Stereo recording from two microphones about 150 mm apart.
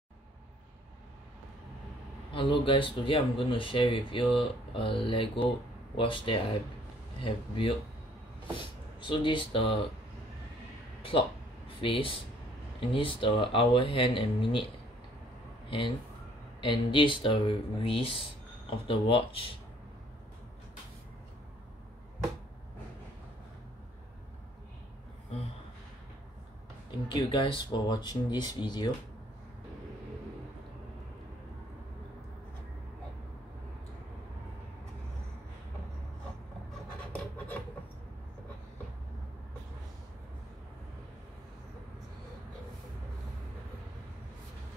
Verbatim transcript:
Hello guys, today I'm going to share with you a Lego watch that I have built. So this is the clock face, and this is the hour hand and minute hand, and this is the wrist of the watch. Uh, thank you guys for watching this video.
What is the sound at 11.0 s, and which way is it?
Speech, 35° left (ahead or behind).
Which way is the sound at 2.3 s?
35° left (ahead or behind).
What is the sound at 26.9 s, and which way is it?
Speech, 35° left (ahead or behind).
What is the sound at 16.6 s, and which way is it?
Speech, 35° left (ahead or behind).